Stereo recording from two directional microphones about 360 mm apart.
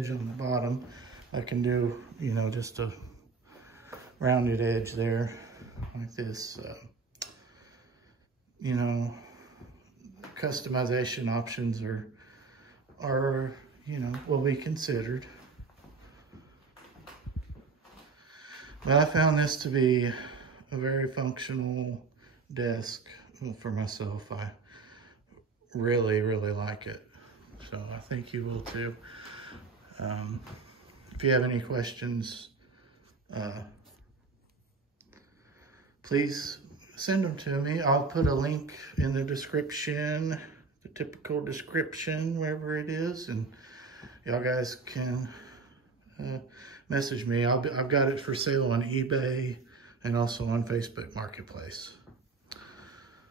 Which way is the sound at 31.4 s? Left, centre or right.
Centre.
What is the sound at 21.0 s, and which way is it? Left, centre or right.
Speech, centre.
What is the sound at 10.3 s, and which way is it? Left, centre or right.
Speech, centre.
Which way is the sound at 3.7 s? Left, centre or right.
Centre.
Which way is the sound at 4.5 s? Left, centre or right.
Centre.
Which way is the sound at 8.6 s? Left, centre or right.
Centre.